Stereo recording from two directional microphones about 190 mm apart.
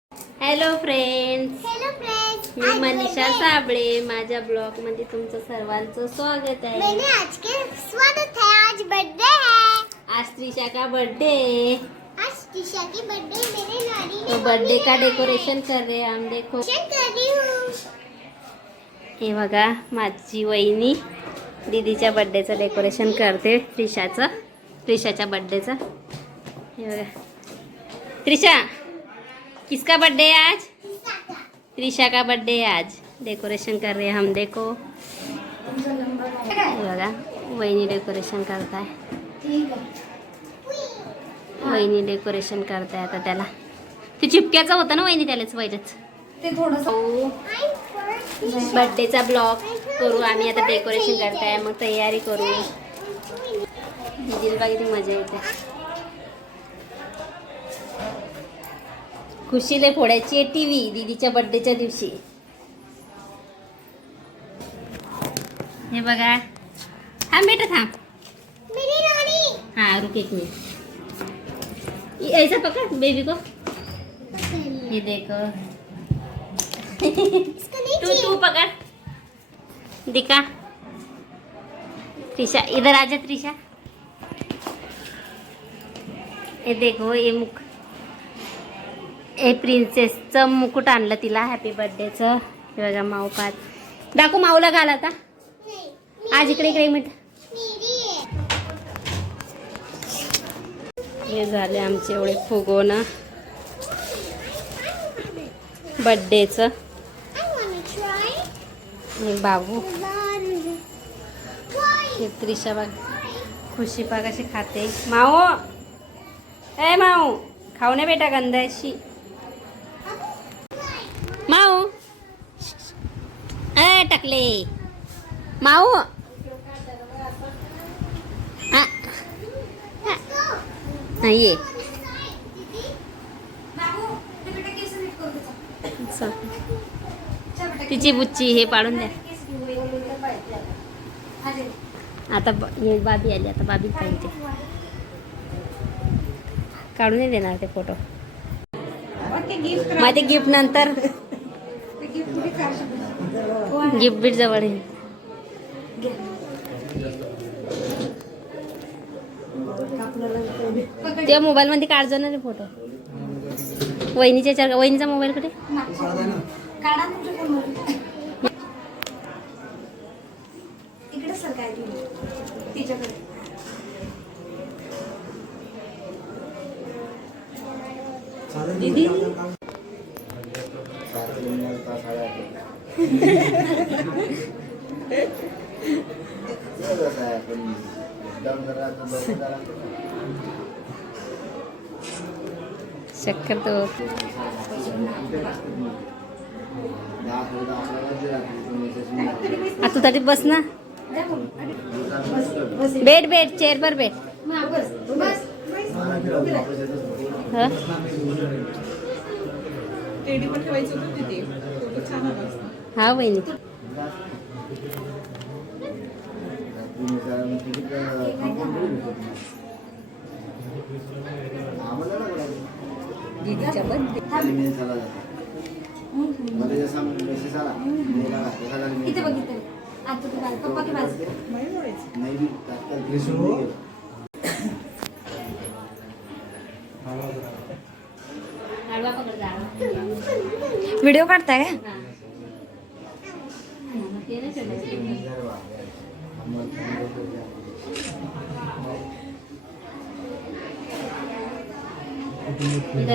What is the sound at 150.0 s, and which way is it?
A woman's voice, 15° left (ahead or behind).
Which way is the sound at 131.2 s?
15° right (ahead or behind).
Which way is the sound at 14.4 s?
20° left (ahead or behind).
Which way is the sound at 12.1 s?
15° right (ahead or behind).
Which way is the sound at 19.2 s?
Centre (ahead or behind).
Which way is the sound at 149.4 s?
35° left (ahead or behind).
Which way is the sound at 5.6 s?
20° left (ahead or behind).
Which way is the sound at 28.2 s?
5° right (ahead or behind).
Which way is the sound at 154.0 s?
5° left (ahead or behind).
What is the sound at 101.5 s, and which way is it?
Speech, 10° left (ahead or behind).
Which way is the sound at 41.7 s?
10° right (ahead or behind).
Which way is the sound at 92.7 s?
5° left (ahead or behind).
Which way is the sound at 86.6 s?
5° right (ahead or behind).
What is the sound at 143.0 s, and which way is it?
Speech, 60° left (ahead or behind).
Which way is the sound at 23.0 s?
15° right (ahead or behind).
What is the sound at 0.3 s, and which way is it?
Child singing, centre (ahead or behind).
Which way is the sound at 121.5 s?
35° right (ahead or behind).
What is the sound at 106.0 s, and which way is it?
Speech, centre (ahead or behind).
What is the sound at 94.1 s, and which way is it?
A woman's voice, 10° right (ahead or behind).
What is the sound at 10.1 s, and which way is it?
A child's voice, 20° left (ahead or behind).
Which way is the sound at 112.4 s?
Centre (ahead or behind).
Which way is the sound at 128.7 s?
20° right (ahead or behind).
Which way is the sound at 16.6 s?
30° right (ahead or behind).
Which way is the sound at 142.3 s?
25° left (ahead or behind).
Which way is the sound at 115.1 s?
Centre (ahead or behind).